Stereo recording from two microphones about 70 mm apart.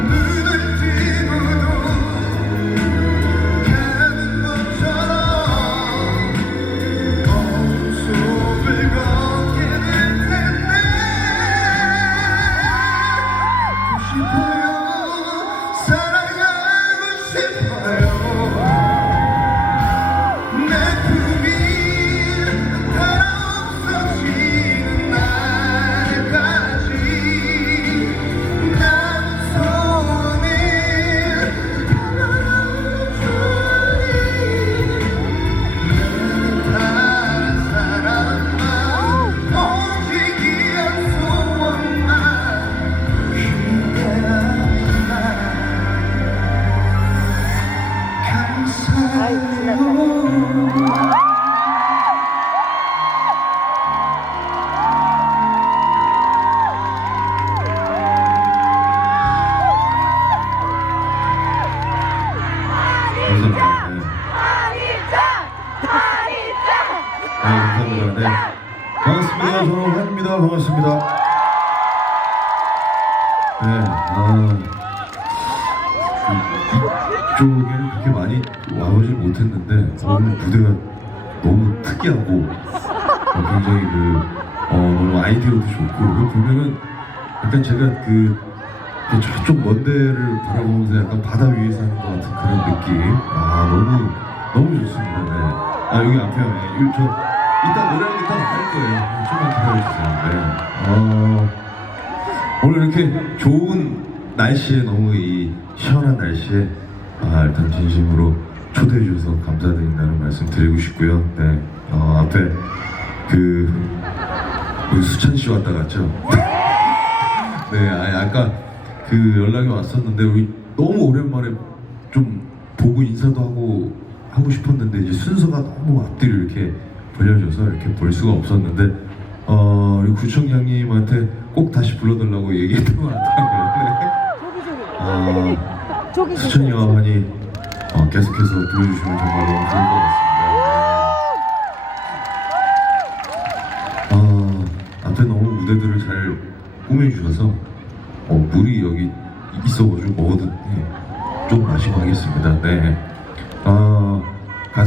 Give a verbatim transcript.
반갑습니다. 저는 환입니다. 반갑습니다. 네, 아, 이쪽에는 그렇게 많이 와보질 못했는데 오늘 무대가 너무 특이하고 어, 굉장히 그 어, 너무 아이디어도 좋고 보면은 약간 제가 그 저쪽 먼 데를 바라보면서 약간 바다 위에서 하는 것 같은 그런 느낌. 아 너무 너무 좋습니다. 네. 아 여기 앞에 네, 저 이따 노래하기 이따 할 거예요. 좀만 기다려주세요. 네. 어, 오늘 이렇게 좋은 날씨에 너무 이 시원한 날씨에 아, 일단 진심으로 초대해 주셔서 감사드린다는 말씀 드리고 싶고요. 네. 어, 앞에 그 우리 수찬 씨 왔다 갔죠. 네. 아니, 아까 그 연락이 왔었는데 우리 너무 오랜만에 좀 보고 인사도 하고 하고 싶었는데 이제 순서가 너무 앞뒤로 이렇게 벌려져서 이렇게 볼 수가 없었는데 어, 우리 구청장님한테 꼭 다시 불러달라고 얘기했던 것 같아요. 어, 수천이 어머니 어, 계속해서 불러주시면 정말 너무 좋을 것 같습니다. 어, 앞에 너무 무대들을 잘 꾸며주셔서 어, 물이 여기 있어가지고 먹어도 네, 좀 마시고 하겠습니다. 네. 어,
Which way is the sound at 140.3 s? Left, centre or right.
Right.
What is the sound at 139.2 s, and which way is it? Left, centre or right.
Music, right.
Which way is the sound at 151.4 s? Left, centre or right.
Centre.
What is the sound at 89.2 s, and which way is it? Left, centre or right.
Speech, left.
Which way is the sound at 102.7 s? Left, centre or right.
Left.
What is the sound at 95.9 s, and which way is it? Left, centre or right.
Speech, left.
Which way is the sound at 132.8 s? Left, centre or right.
Left.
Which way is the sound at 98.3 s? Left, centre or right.
Left.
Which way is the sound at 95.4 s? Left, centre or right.
Right.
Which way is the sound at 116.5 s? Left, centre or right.
Right.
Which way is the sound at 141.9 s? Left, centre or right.
Right.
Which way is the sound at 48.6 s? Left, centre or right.
Left.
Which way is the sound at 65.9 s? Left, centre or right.
Right.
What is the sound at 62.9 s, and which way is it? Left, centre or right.
Music, right.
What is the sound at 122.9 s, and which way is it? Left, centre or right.
A man's voice, left.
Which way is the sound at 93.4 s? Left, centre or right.
Right.